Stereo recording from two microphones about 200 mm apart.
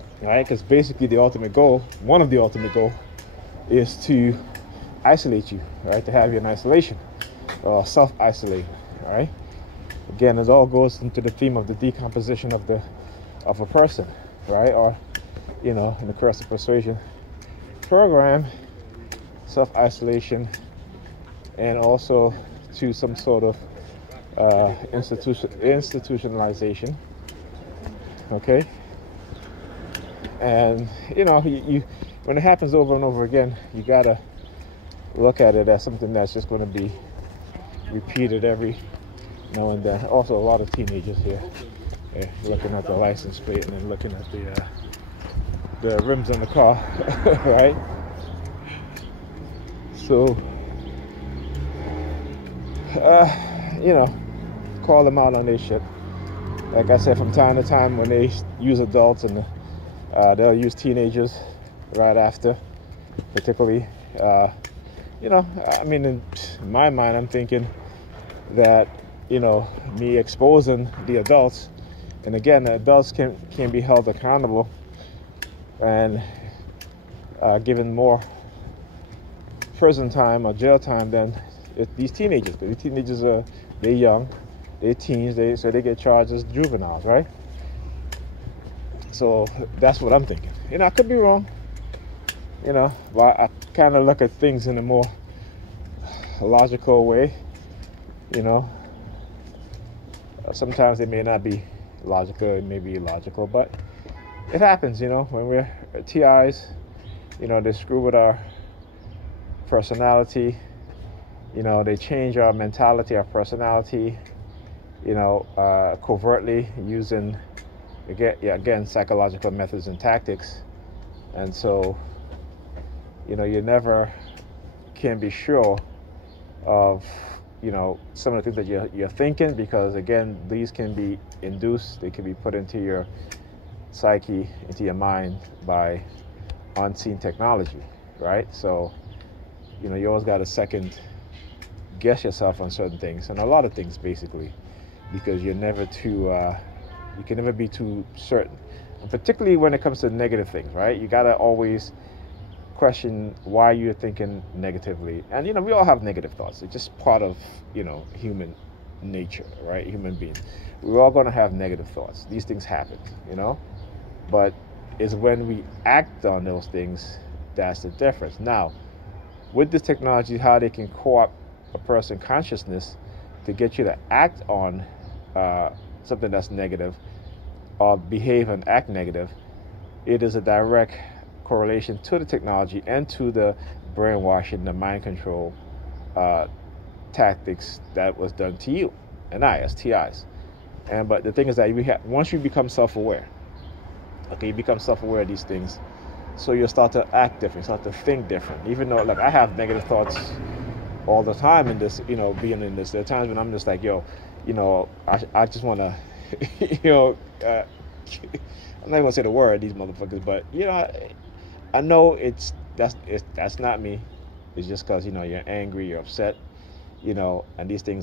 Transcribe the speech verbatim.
right? Because basically the ultimate goal, one of the ultimate goal, is to isolate you, right? To have you in isolation, or self-isolate, all right? Again, it all goes into the theme of the decomposition of the of a person, right? Or, you know, in the Curse of Persuasion program, self-isolation, and also to some sort of uh, institution institutionalization. Okay, and you know, you, you when it happens over and over again, you gotta look at it as something that's just going to be repeated every now and then. Also, a lot of teenagers here, yeah, looking at the license plate and then looking at the uh, the rims on the car, right? So, uh, you know, call them out on their shit. Like I said, from time to time, when they use adults and uh, they'll use teenagers right after, particularly, uh, you know, I mean, in my mind, I'm thinking that, you know, me exposing the adults, and again, the adults can, can be held accountable and uh, given more prison time or jail time than it, these teenagers. But these teenagers are, they're young. They're teens, they, so they get charged as juveniles, right? So that's what I'm thinking. You know, I could be wrong, you know, but I kind of look at things in a more logical way, you know. Sometimes it may not be logical, it may be illogical, but it happens, you know, when we're T Is, you know, they screw with our personality, you know, they change our mentality, our personality, you know, uh, covertly using, again, yeah, again, psychological methods and tactics. And so, you know, you never can be sure of, you know, some of the things that you're, you're thinking, because, again, these can be induced, they can be put into your psyche, into your mind by unseen technology, right? So, you know, you always got to second guess yourself on certain things, and a lot of things, basically, because you're never too, uh, you can never be too certain. And particularly when it comes to negative things, right? You gotta always question why you're thinking negatively. And, you know, we all have negative thoughts. It's just part of, you know, human nature, right? Human beings. We're all gonna have negative thoughts. These things happen, you know? But it's when we act on those things, that's the difference. Now, with this technology, how they can co-opt a person's consciousness to get you to act on uh, something that's negative, or behave and act negative, it is a direct correlation to the technology and to the brainwashing, the mind control uh, tactics that was done to you and I as T Is. And but the thing is that we have, once you become self-aware, okay, you become self-aware of these things, so you'll start to act different, start to think different. Even though, like, I have negative thoughts all the time in this, you know, being in this. There are times when I'm just like, yo, you know, I, I just want to, you know, uh, I'm not even gonna say the word, these motherfuckers, but, you know, I, I know it's, that's, it's, that's not me. It's just because, you know, you're angry, you're upset, you know, and these things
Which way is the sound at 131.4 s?
45° left (ahead or behind).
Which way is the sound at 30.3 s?
40° left (ahead or behind).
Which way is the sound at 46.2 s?
45° left (ahead or behind).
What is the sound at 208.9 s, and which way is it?
Speech, 45° left (ahead or behind).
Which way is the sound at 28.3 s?
45° left (ahead or behind).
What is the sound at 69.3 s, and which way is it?
Speech, 45° left (ahead or behind).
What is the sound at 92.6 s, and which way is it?
Speech, 45° left (ahead or behind).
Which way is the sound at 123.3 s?
45° left (ahead or behind).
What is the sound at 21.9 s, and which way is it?
Speech, 45° left (ahead or behind).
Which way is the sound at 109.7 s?
45° left (ahead or behind).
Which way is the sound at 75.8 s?
45° left (ahead or behind).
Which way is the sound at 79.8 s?
45° left (ahead or behind).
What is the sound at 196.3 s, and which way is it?
Speech, 45° left (ahead or behind).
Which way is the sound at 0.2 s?
40° left (ahead or behind).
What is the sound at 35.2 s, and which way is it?
Speech, 45° left (ahead or behind).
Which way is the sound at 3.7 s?
45° left (ahead or behind).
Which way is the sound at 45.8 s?
25° left (ahead or behind).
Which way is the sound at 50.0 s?
35° left (ahead or behind).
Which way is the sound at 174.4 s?
45° left (ahead or behind).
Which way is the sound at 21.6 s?
40° left (ahead or behind).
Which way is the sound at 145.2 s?
45° left (ahead or behind).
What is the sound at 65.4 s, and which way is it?
Speech, 45° left (ahead or behind).